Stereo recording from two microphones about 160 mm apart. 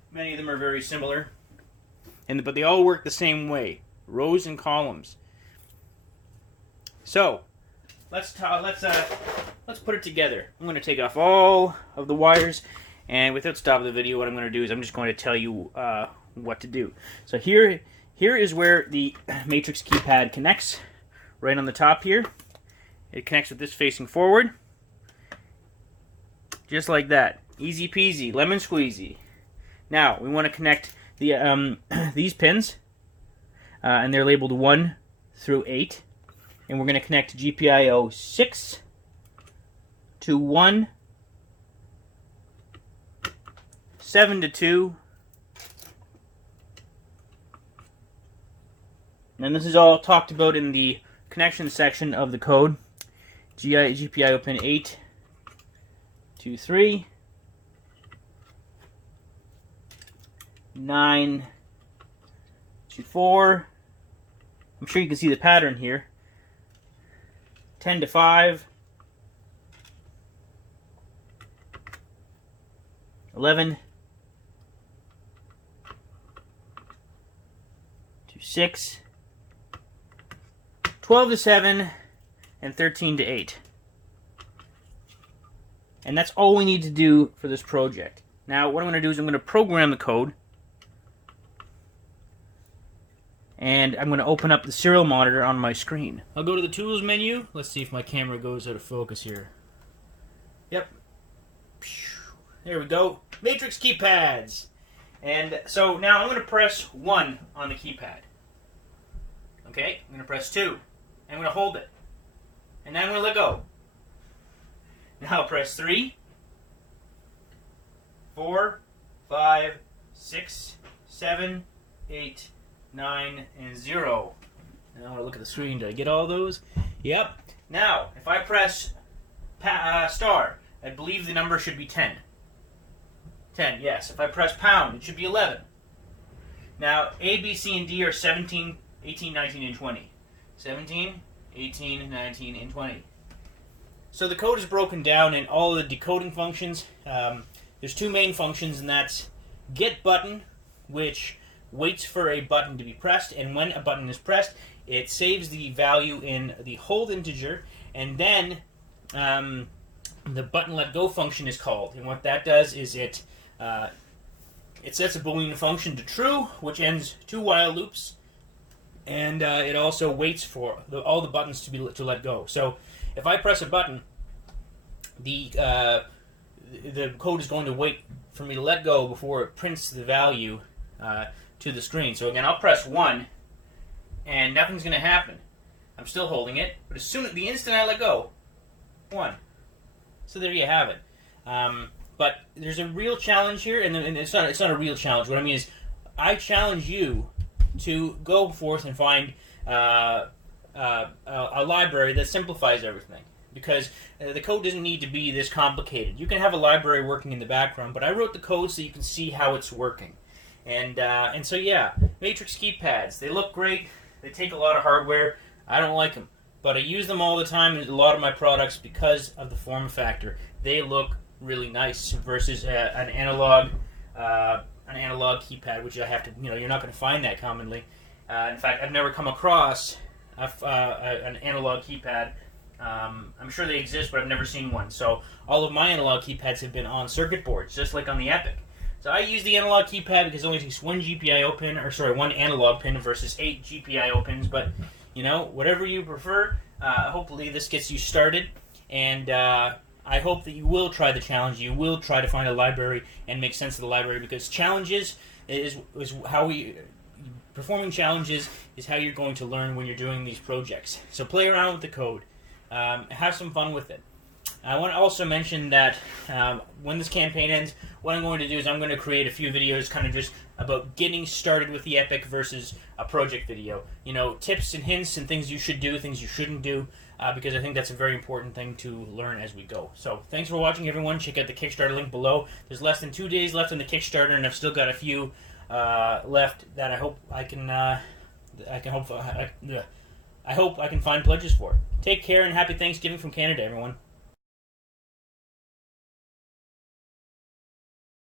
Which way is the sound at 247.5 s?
35° right (ahead or behind).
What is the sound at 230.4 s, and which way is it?
Speech, 35° right (ahead or behind).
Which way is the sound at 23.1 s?
10° left (ahead or behind).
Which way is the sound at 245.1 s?
35° right (ahead or behind).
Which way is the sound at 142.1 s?
10° right (ahead or behind).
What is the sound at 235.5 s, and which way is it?
Speech, 35° right (ahead or behind).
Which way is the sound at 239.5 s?
35° right (ahead or behind).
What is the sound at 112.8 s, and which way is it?
Speech, 10° right (ahead or behind).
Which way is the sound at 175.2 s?
35° right (ahead or behind).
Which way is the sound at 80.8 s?
20° right (ahead or behind).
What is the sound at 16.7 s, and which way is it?
Speech, 25° right (ahead or behind).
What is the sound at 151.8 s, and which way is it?
Speech, 35° right (ahead or behind).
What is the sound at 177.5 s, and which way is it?
Speech, 40° right (ahead or behind).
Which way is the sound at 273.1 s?
30° right (ahead or behind).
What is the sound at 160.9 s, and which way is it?
Speech, 30° right (ahead or behind).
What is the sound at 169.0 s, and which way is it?
Speech, 40° right (ahead or behind).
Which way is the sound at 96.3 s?
50° right (ahead or behind).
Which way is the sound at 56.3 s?
30° right (ahead or behind).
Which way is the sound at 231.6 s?
15° right (ahead or behind).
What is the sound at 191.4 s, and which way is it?
Speech, 40° right (ahead or behind).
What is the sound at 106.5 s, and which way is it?
Speech, 30° right (ahead or behind).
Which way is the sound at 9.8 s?
45° left (ahead or behind).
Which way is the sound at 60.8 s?
20° right (ahead or behind).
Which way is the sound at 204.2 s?
40° right (ahead or behind).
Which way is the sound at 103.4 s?
30° right (ahead or behind).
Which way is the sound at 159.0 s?
30° right (ahead or behind).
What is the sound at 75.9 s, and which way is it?
Typing, 10° right (ahead or behind).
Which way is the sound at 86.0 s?
25° right (ahead or behind).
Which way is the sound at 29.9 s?
10° right (ahead or behind).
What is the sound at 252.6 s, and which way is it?
Speech, 45° right (ahead or behind).